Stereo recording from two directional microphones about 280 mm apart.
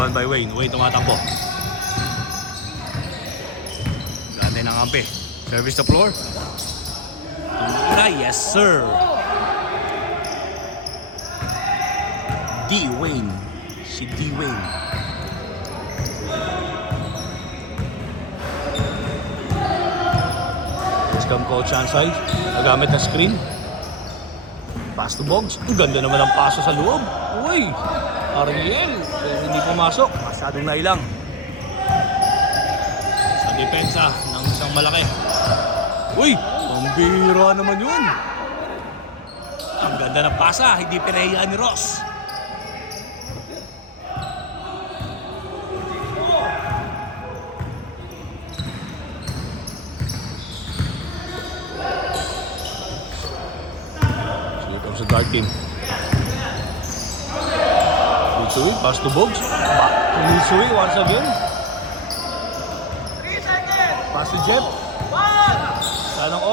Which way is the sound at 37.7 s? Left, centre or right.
Left.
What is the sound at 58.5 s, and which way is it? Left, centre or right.
Speech, centre.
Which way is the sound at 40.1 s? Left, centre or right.
Left.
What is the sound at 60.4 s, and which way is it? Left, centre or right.
Speech, centre.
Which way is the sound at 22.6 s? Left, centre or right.
Centre.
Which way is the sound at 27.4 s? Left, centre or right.
Centre.